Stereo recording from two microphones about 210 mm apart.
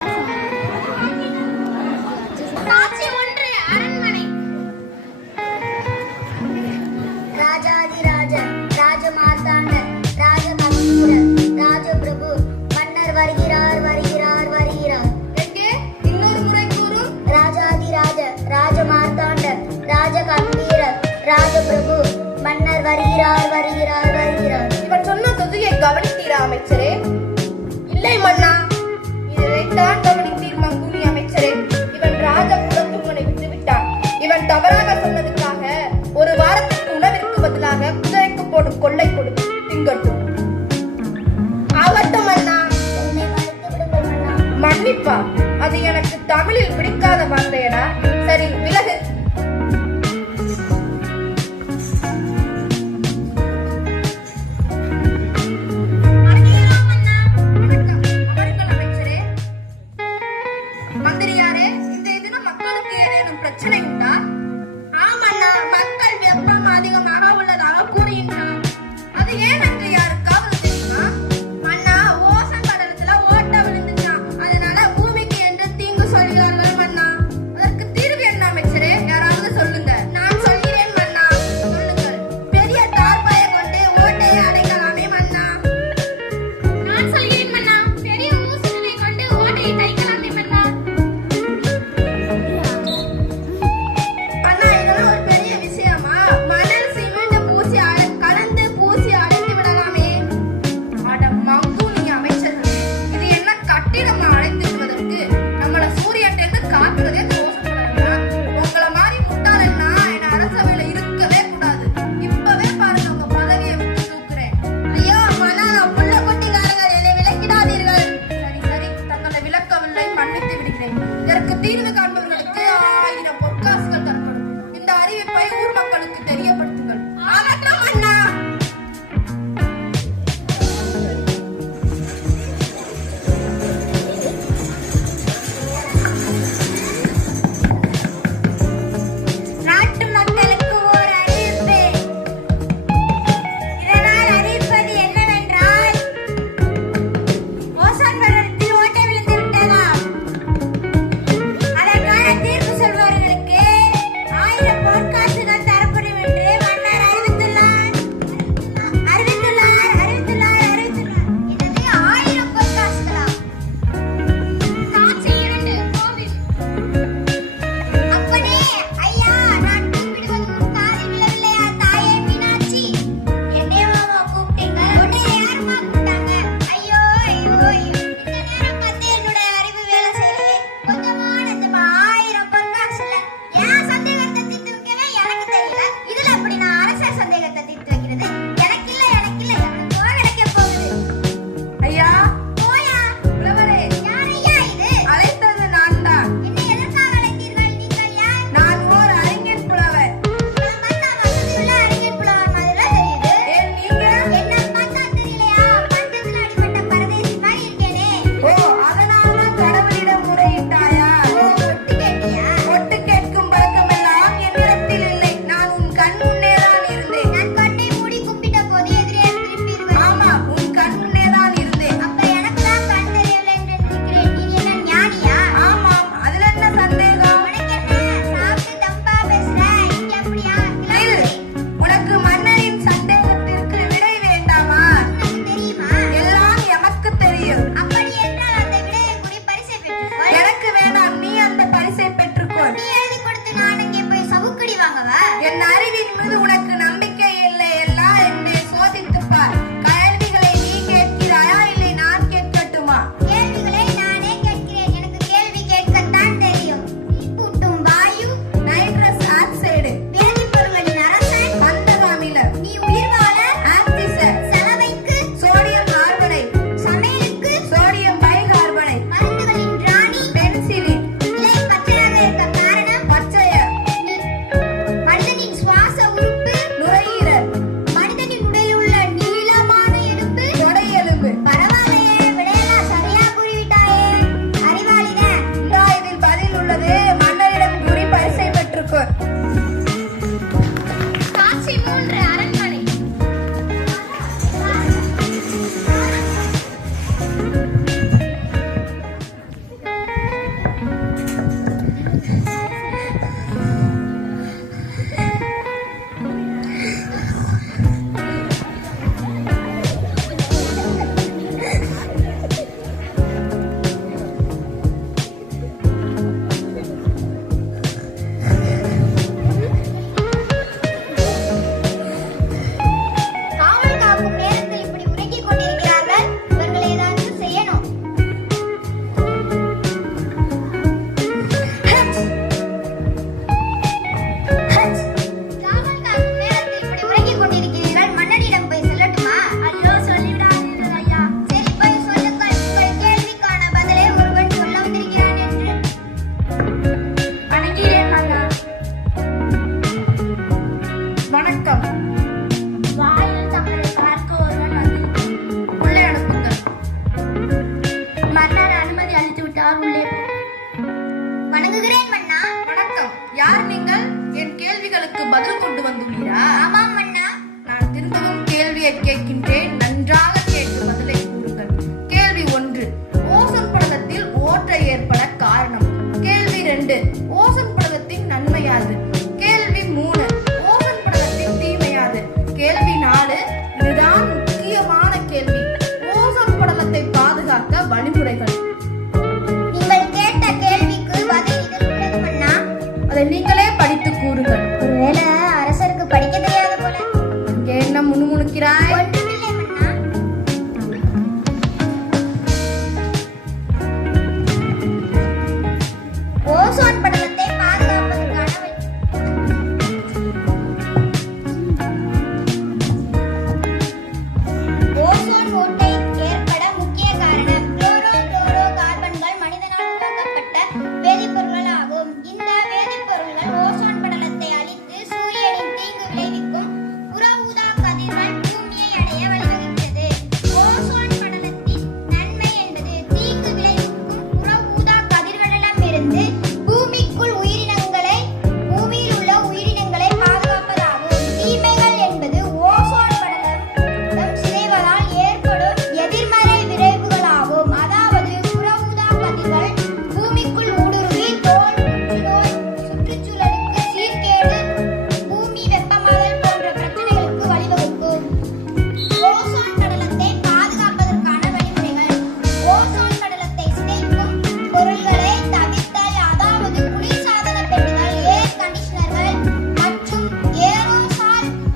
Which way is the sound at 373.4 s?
40° left (ahead or behind).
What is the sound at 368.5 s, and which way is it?
Music, 45° left (ahead or behind).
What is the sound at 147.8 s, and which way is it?
Music, 45° left (ahead or behind).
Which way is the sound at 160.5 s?
50° right (ahead or behind).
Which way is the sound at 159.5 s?
45° left (ahead or behind).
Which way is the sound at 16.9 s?
45° left (ahead or behind).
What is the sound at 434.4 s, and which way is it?
Music, 40° left (ahead or behind).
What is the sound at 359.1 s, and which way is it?
Music, 45° left (ahead or behind).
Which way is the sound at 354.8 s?
Centre (ahead or behind).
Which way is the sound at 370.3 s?
Centre (ahead or behind).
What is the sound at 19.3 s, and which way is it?
Music, centre (ahead or behind).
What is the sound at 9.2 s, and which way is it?
Music, 45° right (ahead or behind).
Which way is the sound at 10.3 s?
Centre (ahead or behind).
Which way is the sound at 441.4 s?
40° right (ahead or behind).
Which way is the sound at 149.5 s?
45° left (ahead or behind).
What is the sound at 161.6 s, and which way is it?
Music, centre (ahead or behind).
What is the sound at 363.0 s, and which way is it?
Music, 45° left (ahead or behind).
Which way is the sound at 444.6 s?
40° right (ahead or behind).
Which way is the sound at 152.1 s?
40° left (ahead or behind).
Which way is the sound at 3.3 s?
40° left (ahead or behind).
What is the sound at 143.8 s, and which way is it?
Music, 45° left (ahead or behind).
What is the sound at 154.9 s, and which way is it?
Music, 45° left (ahead or behind).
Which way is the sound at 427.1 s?
40° left (ahead or behind).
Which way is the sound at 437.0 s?
40° right (ahead or behind).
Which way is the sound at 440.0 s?
Centre (ahead or behind).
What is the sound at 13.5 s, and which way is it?
Music, 45° right (ahead or behind).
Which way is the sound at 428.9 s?
45° right (ahead or behind).